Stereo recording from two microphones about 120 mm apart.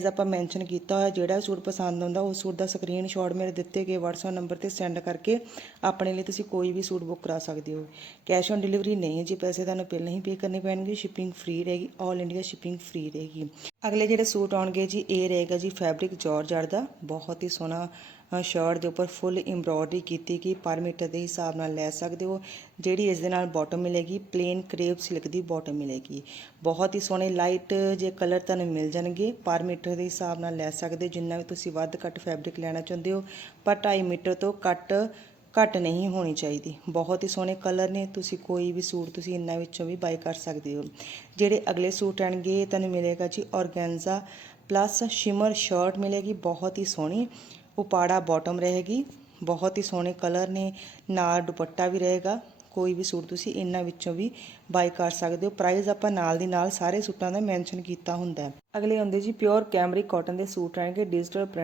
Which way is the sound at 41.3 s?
20° right (ahead or behind).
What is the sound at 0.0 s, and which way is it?
Speech, 15° right (ahead or behind).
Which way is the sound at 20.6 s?
25° right (ahead or behind).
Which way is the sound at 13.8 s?
30° right (ahead or behind).